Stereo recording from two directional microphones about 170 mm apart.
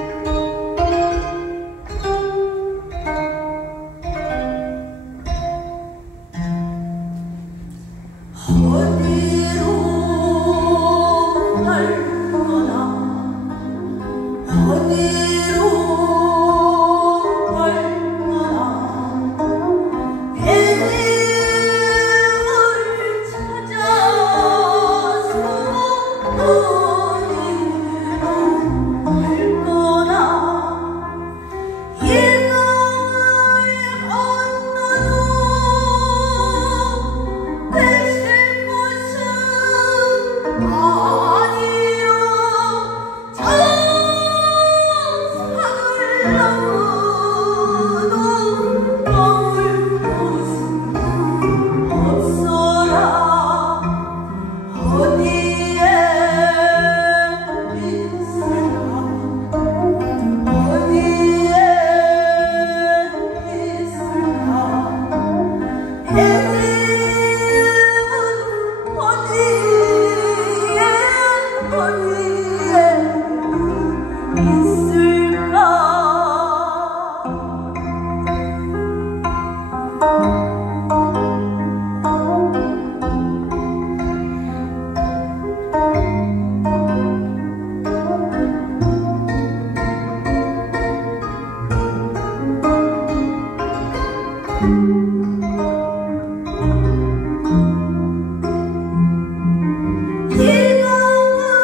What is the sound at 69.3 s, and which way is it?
Music, 25° right (ahead or behind).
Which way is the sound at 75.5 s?
Centre (ahead or behind).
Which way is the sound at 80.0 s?
25° right (ahead or behind).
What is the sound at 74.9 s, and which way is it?
Music, 20° right (ahead or behind).